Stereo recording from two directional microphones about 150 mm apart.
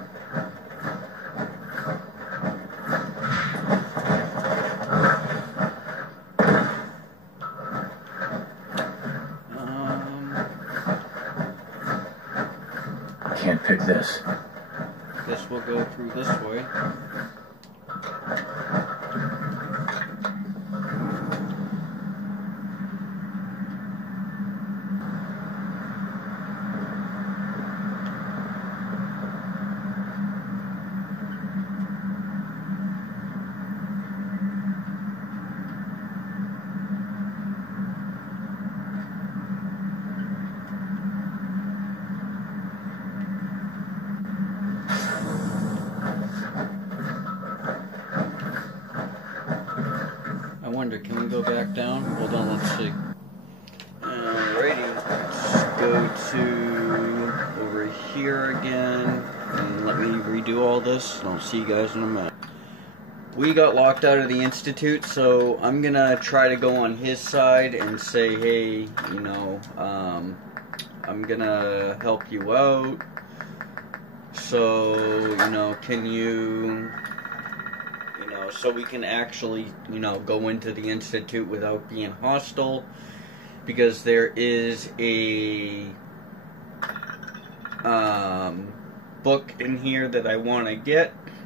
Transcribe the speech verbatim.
Can't pick this. Guess we'll go through this way. Can we go back down? Hold on, let's see. Alrighty, let's go to over here again and let me redo all this, and I'll see you guys in a minute. We got locked out of the Institute, so I'm gonna try to go on his side and say, hey, you know, um, I'm gonna help you out. So, you know, can you... so we can actually, you know, go into the Institute without being hostile, because there is a um, book in here that I want to get,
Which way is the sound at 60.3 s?
45° right (ahead or behind).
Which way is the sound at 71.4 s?
90° right.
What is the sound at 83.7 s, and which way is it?
Speech, 80° right.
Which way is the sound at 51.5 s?
45° right (ahead or behind).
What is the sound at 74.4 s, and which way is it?
Speech, 90° right.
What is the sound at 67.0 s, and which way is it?
Speech, 75° right (ahead or behind).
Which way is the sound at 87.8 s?
80° right.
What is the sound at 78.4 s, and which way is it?
Speech, 55° right (ahead or behind).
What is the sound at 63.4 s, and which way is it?
Speech, 75° right (ahead or behind).